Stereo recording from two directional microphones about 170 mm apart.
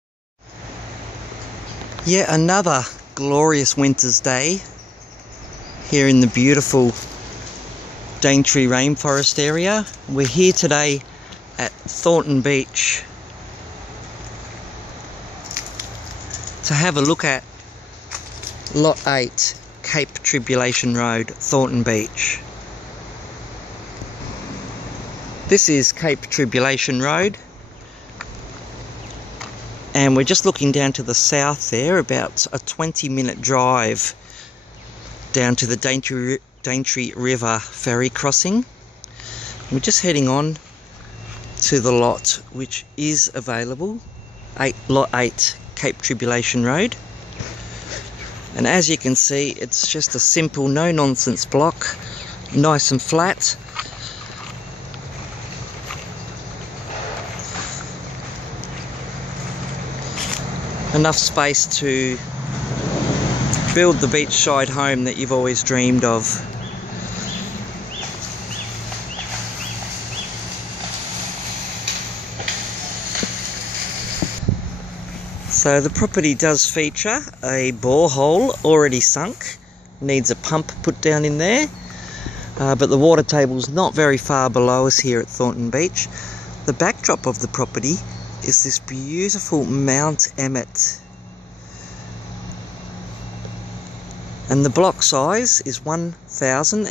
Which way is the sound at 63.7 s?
10° left (ahead or behind).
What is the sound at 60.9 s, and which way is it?
Speech, 5° left (ahead or behind).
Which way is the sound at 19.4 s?
20° left (ahead or behind).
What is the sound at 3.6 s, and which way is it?
Speech, 5° left (ahead or behind).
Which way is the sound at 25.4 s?
5° left (ahead or behind).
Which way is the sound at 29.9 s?
Centre (ahead or behind).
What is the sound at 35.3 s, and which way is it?
Speech, 5° left (ahead or behind).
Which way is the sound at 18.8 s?
20° left (ahead or behind).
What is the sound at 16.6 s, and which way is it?
Speech, centre (ahead or behind).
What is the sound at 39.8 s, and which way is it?
Speech, 5° left (ahead or behind).